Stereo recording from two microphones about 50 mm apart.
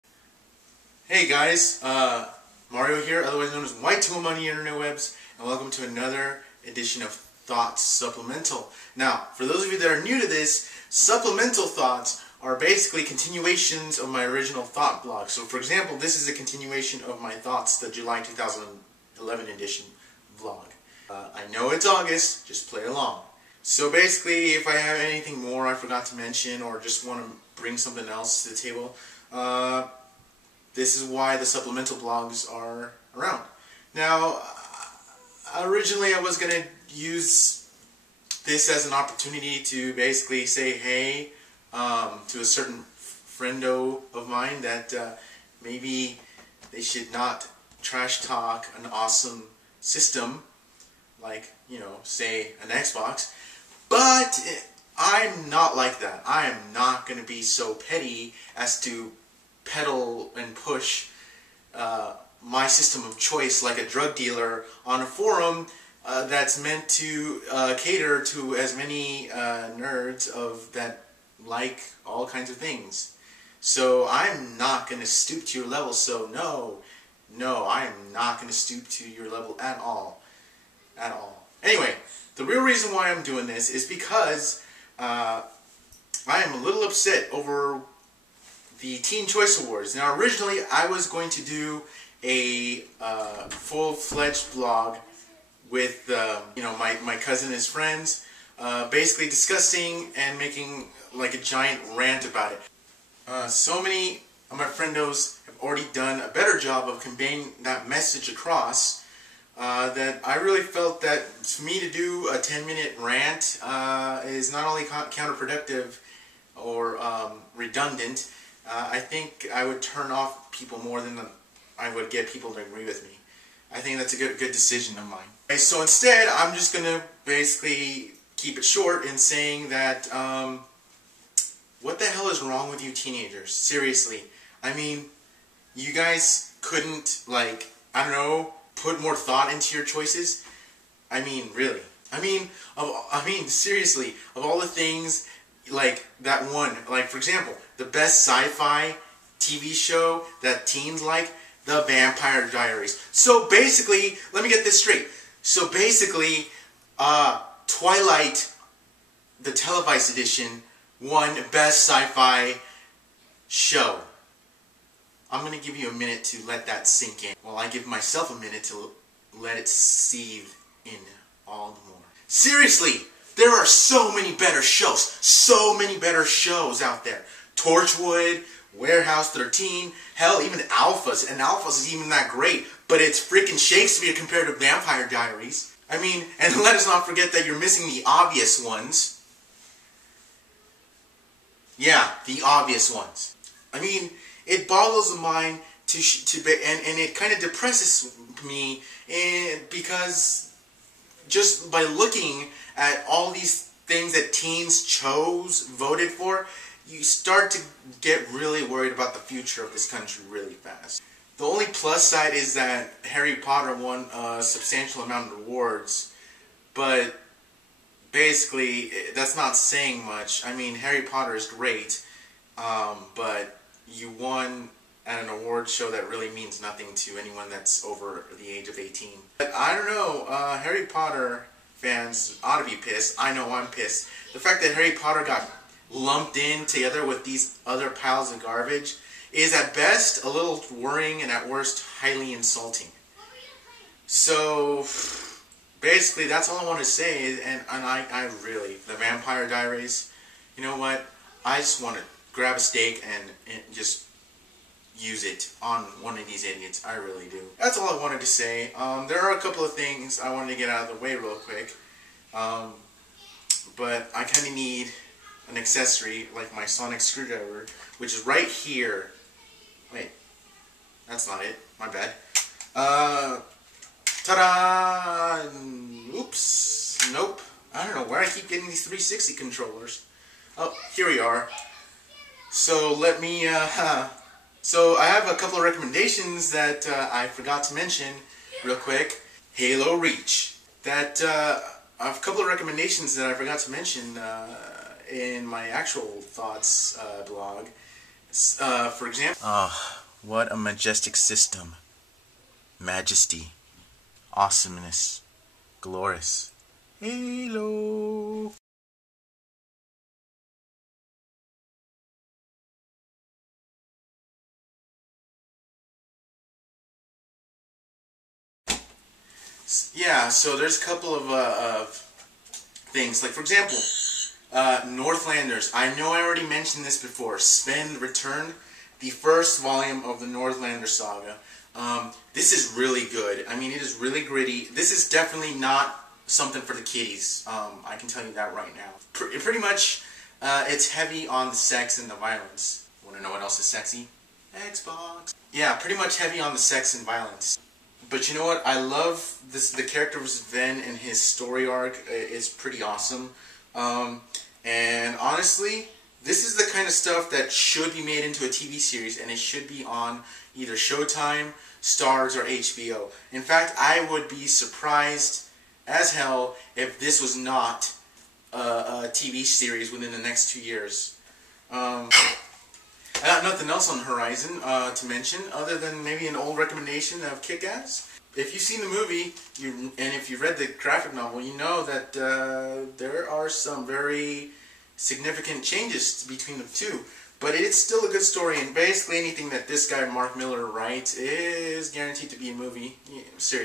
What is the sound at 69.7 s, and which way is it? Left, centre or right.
Speech, centre.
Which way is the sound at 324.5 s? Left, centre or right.
Centre.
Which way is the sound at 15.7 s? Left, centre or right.
Centre.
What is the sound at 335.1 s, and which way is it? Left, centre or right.
Speech, centre.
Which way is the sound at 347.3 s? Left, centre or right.
Centre.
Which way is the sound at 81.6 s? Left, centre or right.
Centre.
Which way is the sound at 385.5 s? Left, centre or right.
Centre.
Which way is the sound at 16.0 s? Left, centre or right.
Centre.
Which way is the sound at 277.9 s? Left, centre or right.
Centre.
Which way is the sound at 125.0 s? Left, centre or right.
Centre.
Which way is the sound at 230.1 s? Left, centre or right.
Centre.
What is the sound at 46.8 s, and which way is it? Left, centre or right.
Speech, centre.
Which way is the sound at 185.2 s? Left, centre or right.
Centre.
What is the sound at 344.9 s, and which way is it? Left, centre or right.
Speech, centre.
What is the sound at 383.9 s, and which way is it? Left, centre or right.
A man's voice, centre.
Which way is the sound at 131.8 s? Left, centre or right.
Centre.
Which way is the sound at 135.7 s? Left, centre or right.
Centre.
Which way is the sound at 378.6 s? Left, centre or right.
Centre.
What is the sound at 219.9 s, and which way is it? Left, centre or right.
Speech, centre.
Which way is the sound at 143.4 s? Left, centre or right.
Centre.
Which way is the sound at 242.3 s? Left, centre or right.
Centre.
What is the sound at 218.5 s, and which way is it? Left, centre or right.
Speech, centre.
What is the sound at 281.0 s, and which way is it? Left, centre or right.
Speech, centre.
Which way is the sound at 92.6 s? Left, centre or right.
Centre.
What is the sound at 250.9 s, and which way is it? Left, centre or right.
Speech, centre.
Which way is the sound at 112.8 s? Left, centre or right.
Centre.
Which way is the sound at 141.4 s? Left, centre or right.
Centre.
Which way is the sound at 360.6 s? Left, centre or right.
Centre.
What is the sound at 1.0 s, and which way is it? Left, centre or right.
A man's voice, centre.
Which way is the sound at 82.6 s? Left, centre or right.
Centre.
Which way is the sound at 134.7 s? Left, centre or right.
Centre.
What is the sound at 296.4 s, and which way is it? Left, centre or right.
Speech, centre.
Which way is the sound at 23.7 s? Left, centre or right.
Centre.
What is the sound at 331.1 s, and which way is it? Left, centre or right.
Speech, centre.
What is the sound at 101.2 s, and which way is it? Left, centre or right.
Speech, centre.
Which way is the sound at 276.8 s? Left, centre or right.
Centre.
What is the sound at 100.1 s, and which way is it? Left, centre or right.
Speech, centre.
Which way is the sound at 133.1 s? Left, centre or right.
Centre.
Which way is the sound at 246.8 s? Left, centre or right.
Centre.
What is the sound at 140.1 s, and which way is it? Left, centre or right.
Speech, centre.